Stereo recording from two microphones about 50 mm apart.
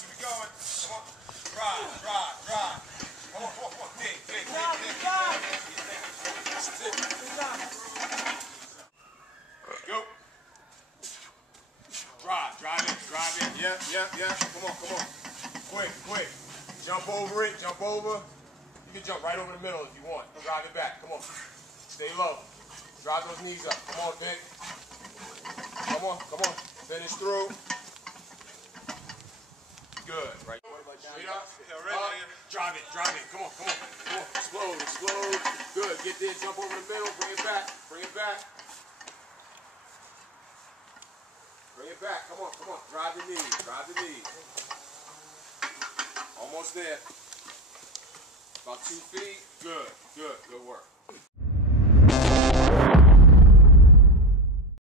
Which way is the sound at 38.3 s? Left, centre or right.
Centre.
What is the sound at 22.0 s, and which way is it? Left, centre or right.
Stir, left.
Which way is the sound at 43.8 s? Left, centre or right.
Centre.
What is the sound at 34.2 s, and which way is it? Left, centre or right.
Speech, centre.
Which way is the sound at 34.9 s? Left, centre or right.
Centre.